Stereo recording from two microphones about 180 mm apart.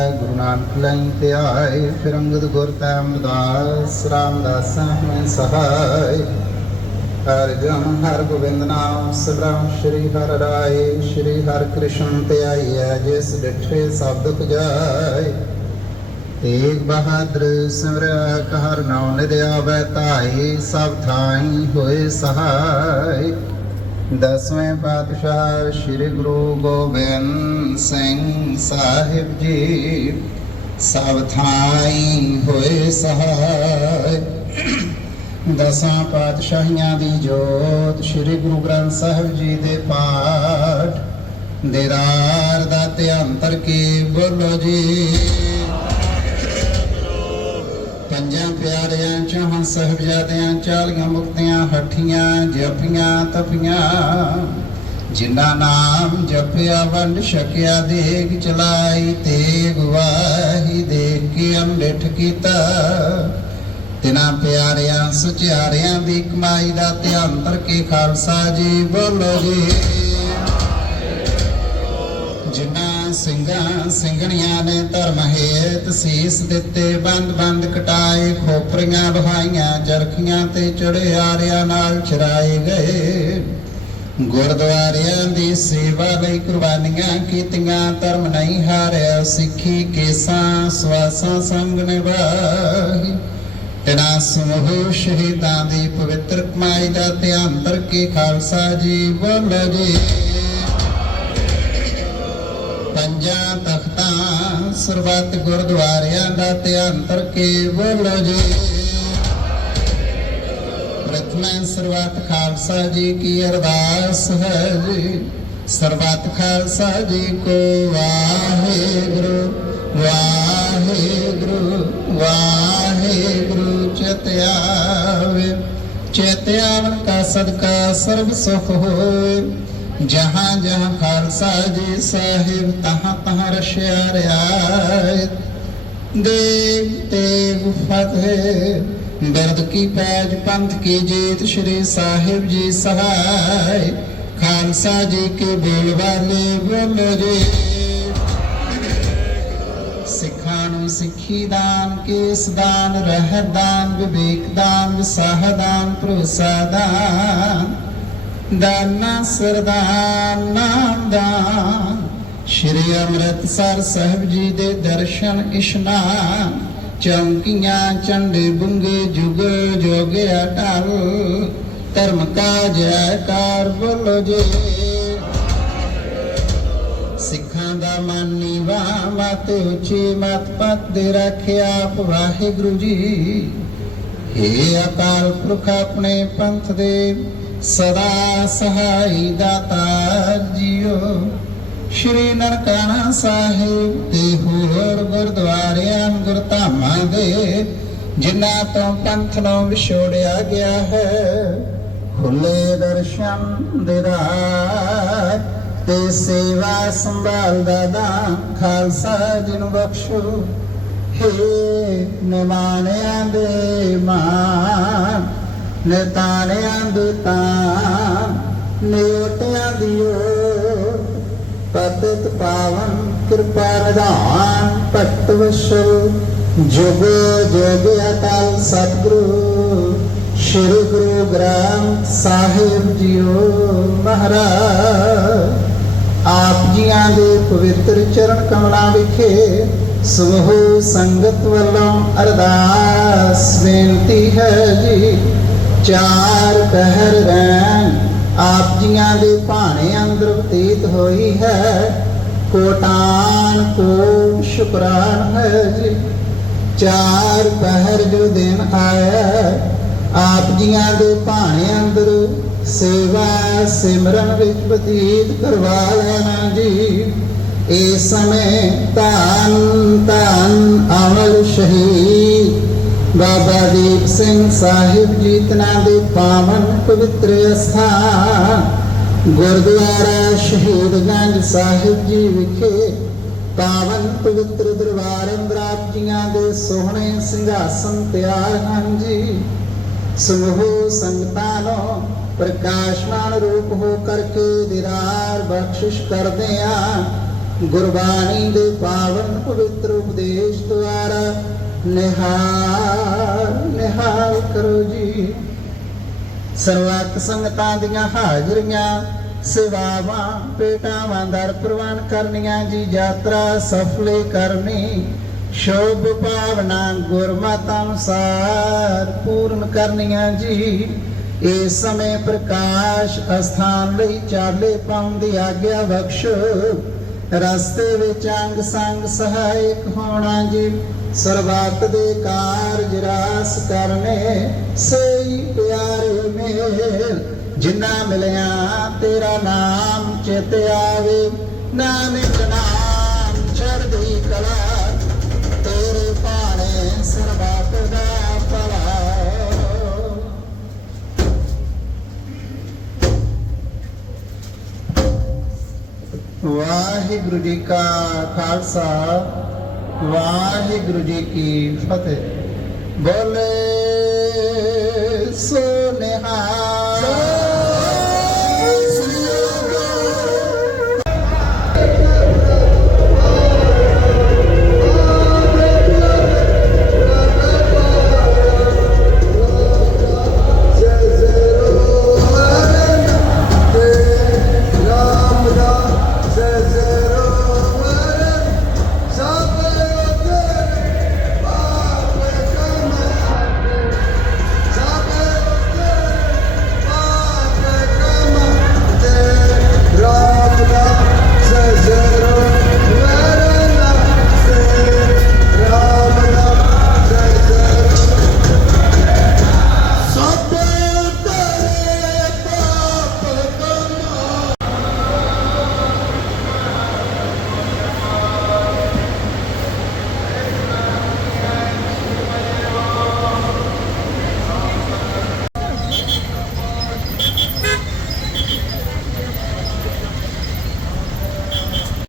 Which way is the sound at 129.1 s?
70° left (ahead or behind).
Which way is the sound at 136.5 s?
70° left (ahead or behind).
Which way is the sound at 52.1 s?
70° left (ahead or behind).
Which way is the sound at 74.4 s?
70° left (ahead or behind).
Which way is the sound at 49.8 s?
65° left (ahead or behind).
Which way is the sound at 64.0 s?
60° left (ahead or behind).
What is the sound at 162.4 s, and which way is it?
Mantra, 70° left (ahead or behind).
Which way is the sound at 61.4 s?
65° left (ahead or behind).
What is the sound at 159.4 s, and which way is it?
Mantra, 70° left (ahead or behind).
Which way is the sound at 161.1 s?
70° left (ahead or behind).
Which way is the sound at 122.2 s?
70° left (ahead or behind).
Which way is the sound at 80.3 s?
70° left (ahead or behind).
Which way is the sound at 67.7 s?
65° left (ahead or behind).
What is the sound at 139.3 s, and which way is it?
Music, 70° left (ahead or behind).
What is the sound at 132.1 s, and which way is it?
Music, 70° left (ahead or behind).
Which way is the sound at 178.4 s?
70° left (ahead or behind).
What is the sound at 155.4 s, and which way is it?
Music, 70° left (ahead or behind).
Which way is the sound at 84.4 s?
70° left (ahead or behind).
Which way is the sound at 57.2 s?
65° left (ahead or behind).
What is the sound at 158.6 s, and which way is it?
Music, 70° left (ahead or behind).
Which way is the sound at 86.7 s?
70° left (ahead or behind).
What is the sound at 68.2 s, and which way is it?
Mantra, 65° left (ahead or behind).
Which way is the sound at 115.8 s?
70° left (ahead or behind).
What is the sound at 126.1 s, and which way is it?
Music, 65° left (ahead or behind).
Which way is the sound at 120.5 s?
70° left (ahead or behind).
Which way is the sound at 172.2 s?
65° left (ahead or behind).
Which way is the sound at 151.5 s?
65° left (ahead or behind).